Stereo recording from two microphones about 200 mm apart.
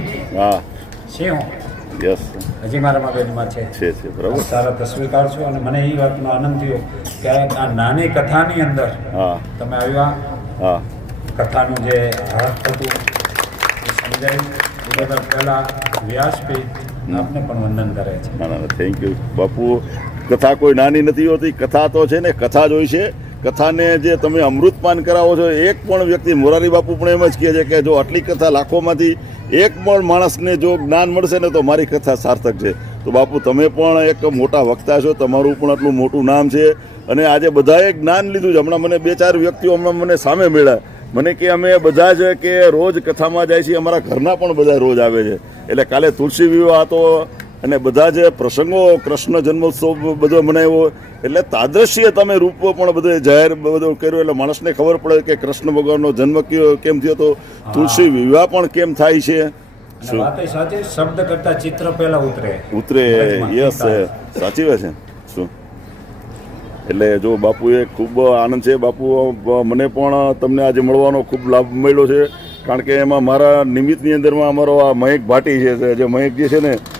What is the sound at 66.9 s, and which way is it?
Speech, 15° right (ahead or behind).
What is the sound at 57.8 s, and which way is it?
Speech, 20° right (ahead or behind).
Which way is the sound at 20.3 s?
15° right (ahead or behind).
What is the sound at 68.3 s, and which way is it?
Speech, 25° right (ahead or behind).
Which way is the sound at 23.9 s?
30° right (ahead or behind).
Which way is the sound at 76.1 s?
15° right (ahead or behind).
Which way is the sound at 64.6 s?
15° right (ahead or behind).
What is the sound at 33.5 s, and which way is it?
A man's voice, 25° right (ahead or behind).